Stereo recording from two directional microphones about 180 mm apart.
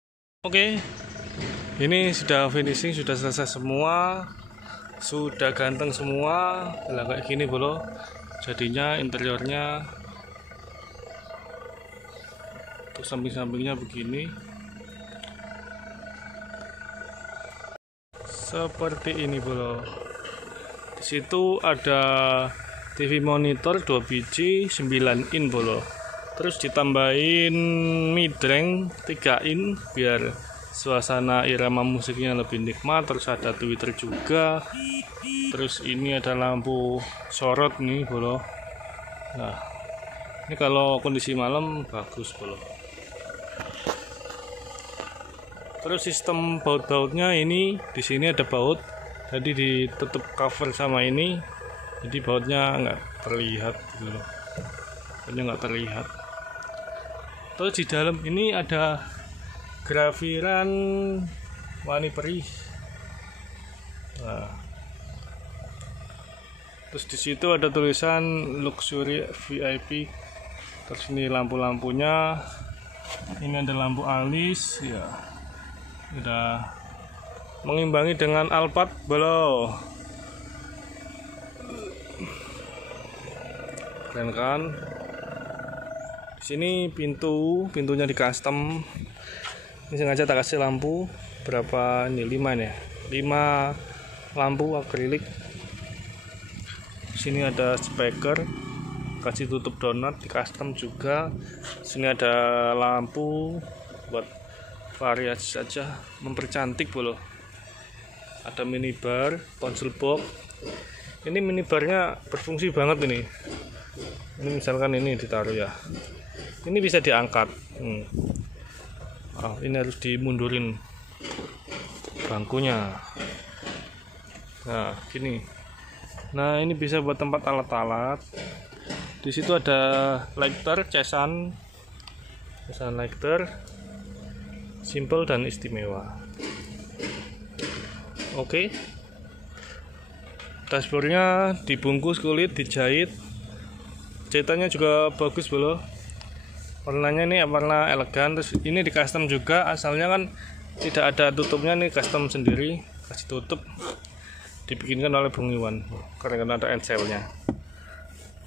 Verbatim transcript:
Oke, ini sudah finishing, sudah selesai semua, sudah ganteng semua. Nah, kayak gini bro, jadinya interiornya. Untuk samping-sampingnya begini, seperti ini bro. Di situ ada T V monitor dua biji sembilan in bro. Terus ditambahin midrange tiga in biar suasana irama musiknya lebih nikmat. Terus ada Twitter juga. Terus ini ada lampu sorot nih bro. Nah, ini kalau kondisi malam bagus bro. Terus sistem baut-bautnya ini di sini ada baut. Jadi ditutup cover sama ini. Jadi bautnya nggak terlihat gitu loh. Bautnya nggak terlihat. Terus di dalam ini ada grafiran Wani Perih. Nah. Terus di situ ada tulisan Luxury V I P. Terus ini lampu-lampunya. Ini ada lampu alis ya. Udah mengimbangi dengan Alphard bro. Keren kan? Di sini pintu, pintunya di custom. Ini sengaja tak kasih lampu berapa ini, lima nih, lima lampu akrilik. Di sini ada speaker, kasih tutup donat di custom juga. Di sini ada lampu buat variasi saja, mempercantik bro. Ada minibar, konsol box. Ini minibarnya berfungsi banget ini. Ini misalkan ini ditaruh ya. Ini bisa diangkat. Hmm. Oh, ini harus dimundurin bangkunya. Nah, gini. Nah, ini bisa buat tempat alat-alat. Di situ ada lighter, cesan, cesan lighter, simple dan istimewa. Oke. Dashboardnya dibungkus kulit, dijahit. Jahitannya juga bagus bro. Warnanya ini warna elegan. Terus ini di custom juga, asalnya kan tidak ada tutupnya, nih custom sendiri, kasih tutup, dibikinkan oleh Bung Iwan. Karena ada encelnya.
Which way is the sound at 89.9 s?
15° left (ahead or behind).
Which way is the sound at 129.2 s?
25° right (ahead or behind).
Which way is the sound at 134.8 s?
10° right (ahead or behind).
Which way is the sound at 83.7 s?
5° left (ahead or behind).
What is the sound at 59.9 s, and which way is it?
Speech, 15° left (ahead or behind).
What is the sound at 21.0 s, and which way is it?
Speech, 10° left (ahead or behind).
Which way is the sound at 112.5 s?
10° right (ahead or behind).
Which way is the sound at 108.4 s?
5° left (ahead or behind).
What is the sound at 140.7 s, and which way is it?
Speech, 5° right (ahead or behind).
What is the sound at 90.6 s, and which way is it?
Speech, 15° left (ahead or behind).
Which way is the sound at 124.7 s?
Centre (ahead or behind).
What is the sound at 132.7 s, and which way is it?
Speech, 25° right (ahead or behind).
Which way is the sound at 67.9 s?
20° left (ahead or behind).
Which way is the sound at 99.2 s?
5° left (ahead or behind).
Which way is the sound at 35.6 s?
Centre (ahead or behind).